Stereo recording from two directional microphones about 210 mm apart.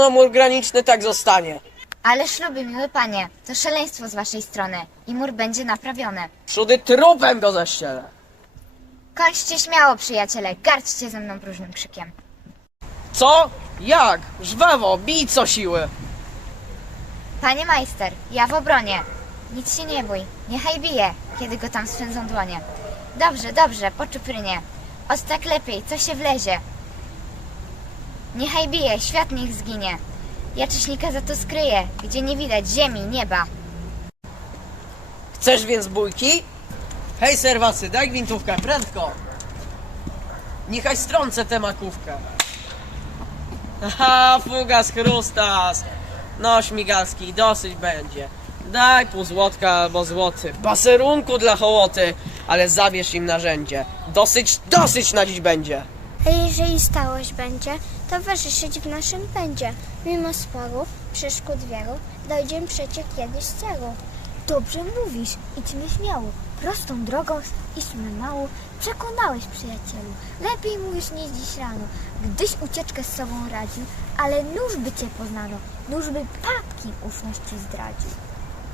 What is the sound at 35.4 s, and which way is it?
Speech, 10° left (ahead or behind).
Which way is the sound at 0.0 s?
10° left (ahead or behind).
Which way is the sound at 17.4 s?
10° left (ahead or behind).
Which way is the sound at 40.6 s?
Centre (ahead or behind).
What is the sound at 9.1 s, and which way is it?
Speech, centre (ahead or behind).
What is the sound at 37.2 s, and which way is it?
A woman's voice, 5° right (ahead or behind).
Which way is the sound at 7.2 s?
10° left (ahead or behind).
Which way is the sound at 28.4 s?
5° left (ahead or behind).